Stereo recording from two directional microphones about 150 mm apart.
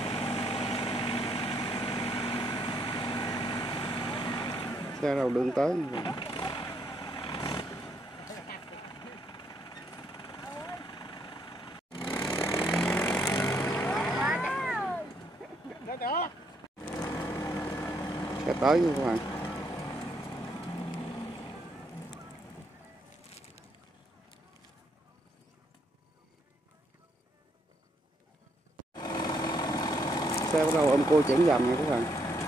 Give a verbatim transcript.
Xe đâu đừng tới. Xe tới nha các bạn. Xe bắt đầu ôm cua chuyển dầm nha các bạn.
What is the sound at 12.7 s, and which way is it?
Vehicle, 10° left (ahead or behind).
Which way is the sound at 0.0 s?
40° left (ahead or behind).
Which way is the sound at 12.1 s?
20° left (ahead or behind).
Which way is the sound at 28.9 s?
25° left (ahead or behind).